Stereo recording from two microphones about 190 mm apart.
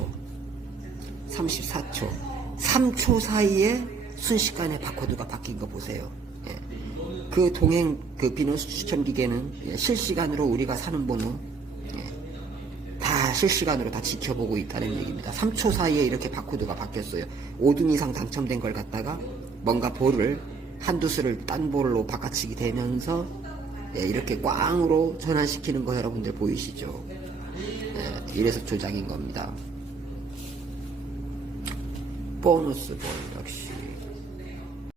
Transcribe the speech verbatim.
삼십사 초. 삼 초 사이에 순식간에 바코드가 바뀐 거 보세요. 예. 그 동행, 그 비너스 추천 기계는 예, 실시간으로 우리가 사는 번호 예, 다 실시간으로 다 지켜보고 있다는 얘기입니다. 삼 초 사이에 이렇게 바코드가 바뀌었어요. 오 등 이상 당첨된 걸 갖다가 뭔가 볼을 한두 수를 딴 볼로 바꿔치기 되면서 예, 이렇게 꽝으로 전환시키는 거 여러분들 보이시죠? 예, 이래서 조작인 겁니다. 보너스 볼 역시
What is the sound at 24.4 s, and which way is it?
Speech, 20° right (ahead or behind).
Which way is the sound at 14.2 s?
15° right (ahead or behind).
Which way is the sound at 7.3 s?
20° right (ahead or behind).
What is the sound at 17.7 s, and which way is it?
Speech, 15° right (ahead or behind).